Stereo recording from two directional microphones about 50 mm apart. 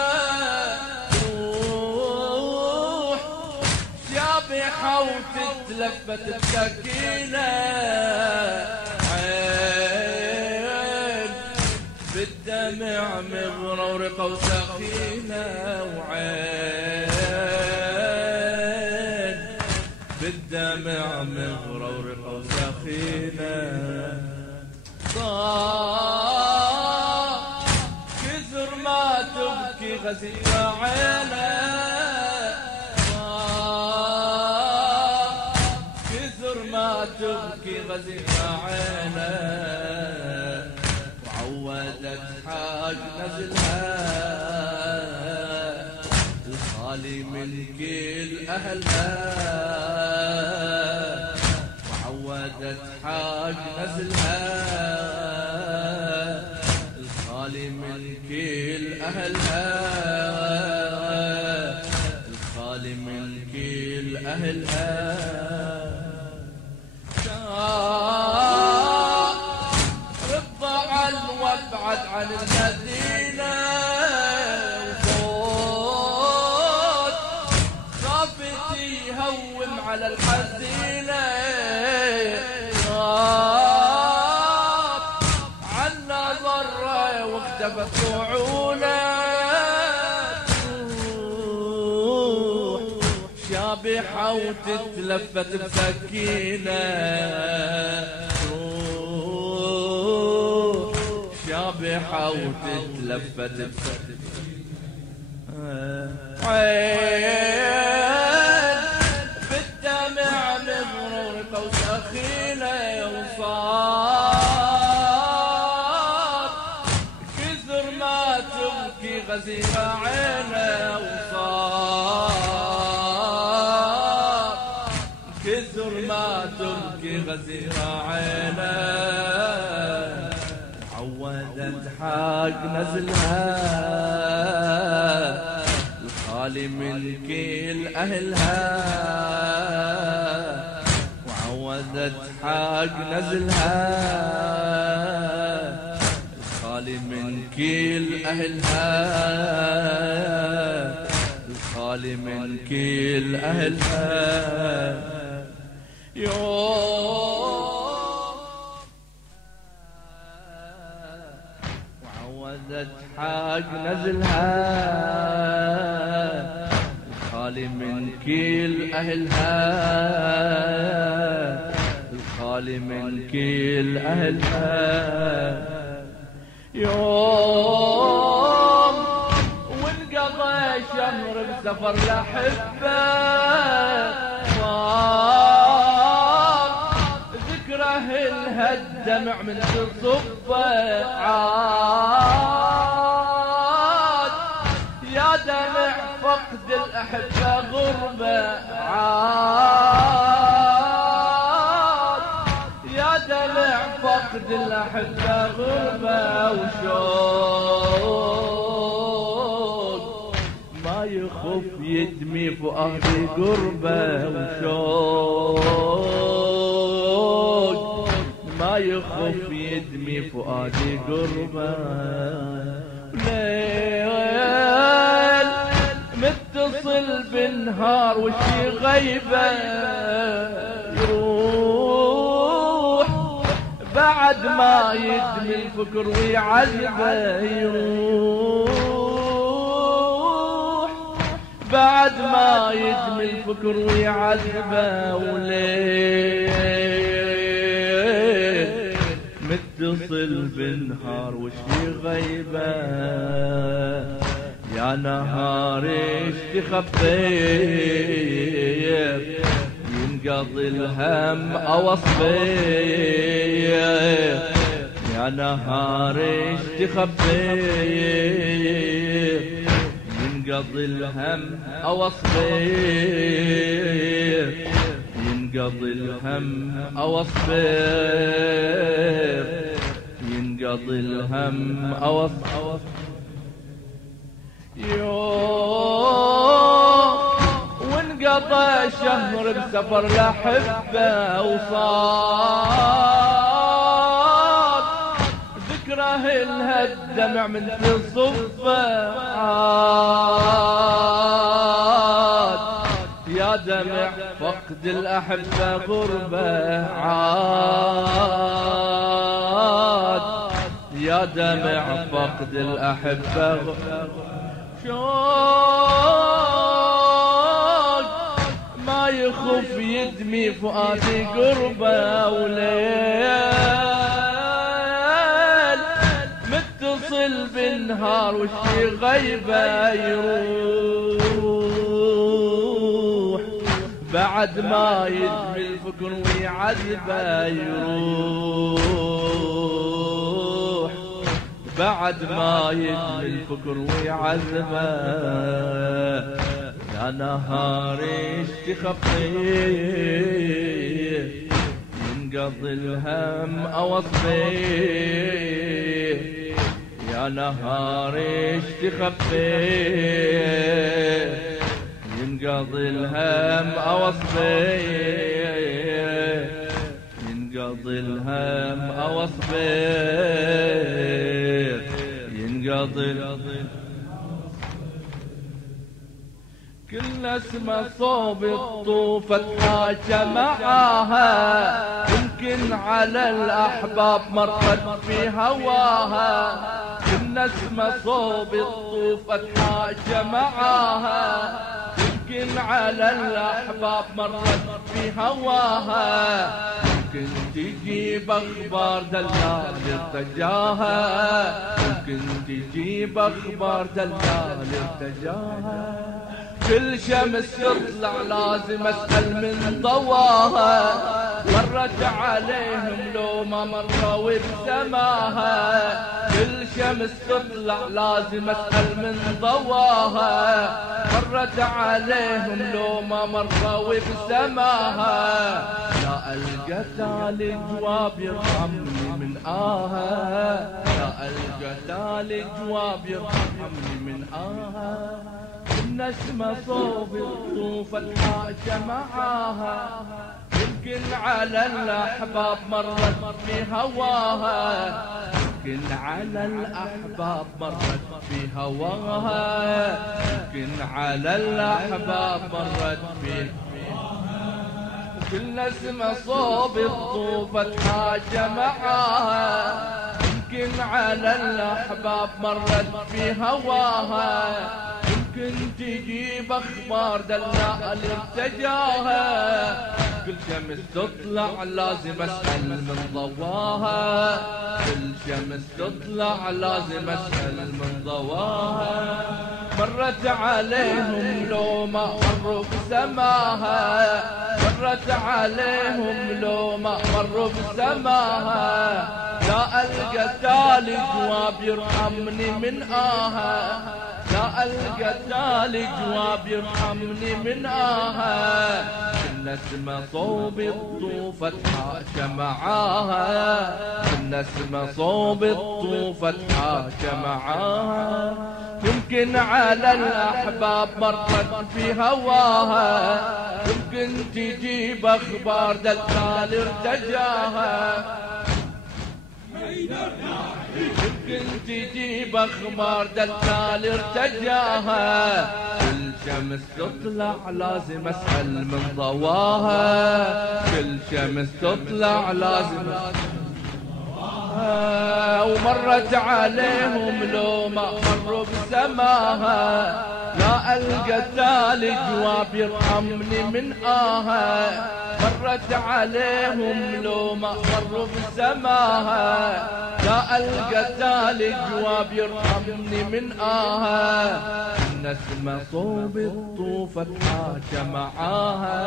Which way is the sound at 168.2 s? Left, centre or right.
Left.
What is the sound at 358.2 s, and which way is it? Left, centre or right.
Mantra, left.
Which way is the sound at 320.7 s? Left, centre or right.
Left.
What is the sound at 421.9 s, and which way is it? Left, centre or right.
Speech, centre.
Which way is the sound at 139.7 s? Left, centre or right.
Right.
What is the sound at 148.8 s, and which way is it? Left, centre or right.
Music, right.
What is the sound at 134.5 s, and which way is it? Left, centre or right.
Music, right.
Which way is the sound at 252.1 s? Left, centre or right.
Left.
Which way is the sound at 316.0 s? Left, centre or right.
Left.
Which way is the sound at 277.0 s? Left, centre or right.
Left.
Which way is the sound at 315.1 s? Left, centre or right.
Left.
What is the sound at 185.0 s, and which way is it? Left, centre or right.
Music, centre.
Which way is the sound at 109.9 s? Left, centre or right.
Right.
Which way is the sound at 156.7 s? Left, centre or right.
Right.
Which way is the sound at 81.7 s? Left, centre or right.
Right.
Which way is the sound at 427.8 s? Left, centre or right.
Centre.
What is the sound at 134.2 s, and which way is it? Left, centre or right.
Music, centre.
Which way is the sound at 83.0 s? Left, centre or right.
Right.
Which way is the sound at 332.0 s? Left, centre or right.
Left.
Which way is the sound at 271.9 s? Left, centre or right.
Left.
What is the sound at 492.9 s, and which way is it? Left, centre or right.
Music, centre.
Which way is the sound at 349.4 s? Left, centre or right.
Centre.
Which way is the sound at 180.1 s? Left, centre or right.
Left.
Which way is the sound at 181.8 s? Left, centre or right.
Left.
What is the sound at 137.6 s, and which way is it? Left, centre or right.
Mantra, right.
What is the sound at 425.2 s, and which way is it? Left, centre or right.
Speech, centre.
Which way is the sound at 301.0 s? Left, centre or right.
Left.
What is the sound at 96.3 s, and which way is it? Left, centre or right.
Chant, right.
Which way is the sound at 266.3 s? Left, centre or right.
Left.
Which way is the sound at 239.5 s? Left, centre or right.
Left.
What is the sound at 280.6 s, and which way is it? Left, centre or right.
Music, left.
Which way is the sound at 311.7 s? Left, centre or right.
Left.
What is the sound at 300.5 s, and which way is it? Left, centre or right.
Music, centre.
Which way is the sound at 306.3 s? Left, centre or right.
Left.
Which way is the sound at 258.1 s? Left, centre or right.
Left.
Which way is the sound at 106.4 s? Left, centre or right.
Right.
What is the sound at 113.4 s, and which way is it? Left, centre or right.
Mantra, right.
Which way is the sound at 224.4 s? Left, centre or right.
Left.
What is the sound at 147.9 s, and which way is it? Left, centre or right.
Mantra, right.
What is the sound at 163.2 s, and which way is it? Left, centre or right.
Music, left.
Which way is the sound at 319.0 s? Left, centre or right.
Left.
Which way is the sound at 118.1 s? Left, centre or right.
Right.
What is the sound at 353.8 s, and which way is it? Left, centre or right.
Mantra, left.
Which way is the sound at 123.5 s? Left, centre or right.
Right.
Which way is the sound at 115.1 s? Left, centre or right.
Right.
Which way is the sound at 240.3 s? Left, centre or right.
Left.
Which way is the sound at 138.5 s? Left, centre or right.
Right.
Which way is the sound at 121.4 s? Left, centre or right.
Right.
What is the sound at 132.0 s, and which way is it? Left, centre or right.
Mantra, right.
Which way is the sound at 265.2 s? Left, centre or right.
Left.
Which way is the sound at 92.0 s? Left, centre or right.
Right.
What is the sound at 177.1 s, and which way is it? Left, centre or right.
Music, left.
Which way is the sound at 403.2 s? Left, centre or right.
Left.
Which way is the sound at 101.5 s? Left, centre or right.
Right.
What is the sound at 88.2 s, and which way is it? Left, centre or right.
Music, right.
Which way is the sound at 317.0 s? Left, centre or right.
Centre.